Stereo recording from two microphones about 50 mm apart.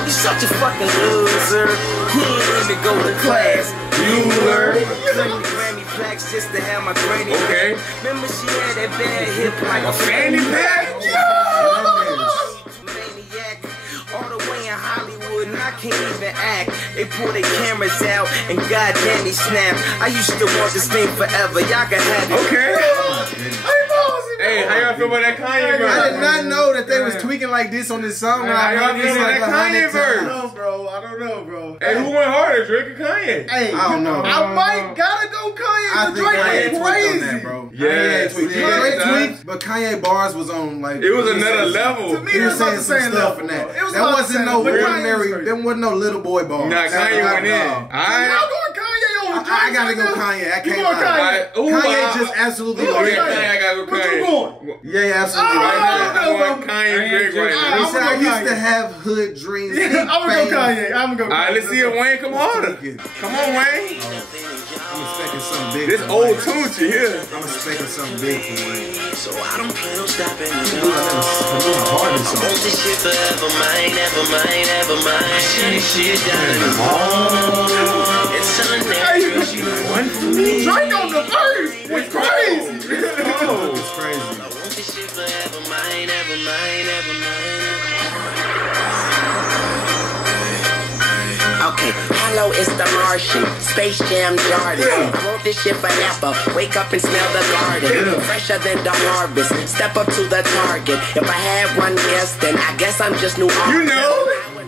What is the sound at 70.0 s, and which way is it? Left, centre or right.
Music, centre.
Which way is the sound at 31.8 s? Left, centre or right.
Centre.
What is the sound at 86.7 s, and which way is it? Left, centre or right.
Music, centre.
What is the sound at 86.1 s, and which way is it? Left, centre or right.
Music, centre.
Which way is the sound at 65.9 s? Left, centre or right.
Centre.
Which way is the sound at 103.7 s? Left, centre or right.
Centre.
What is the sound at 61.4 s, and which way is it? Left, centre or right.
A man's voice, centre.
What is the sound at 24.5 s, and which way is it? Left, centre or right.
A man's voice, centre.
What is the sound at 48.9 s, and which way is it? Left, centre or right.
A woman's voice, centre.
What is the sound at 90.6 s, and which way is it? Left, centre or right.
Music, centre.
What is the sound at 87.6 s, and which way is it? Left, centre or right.
Music, centre.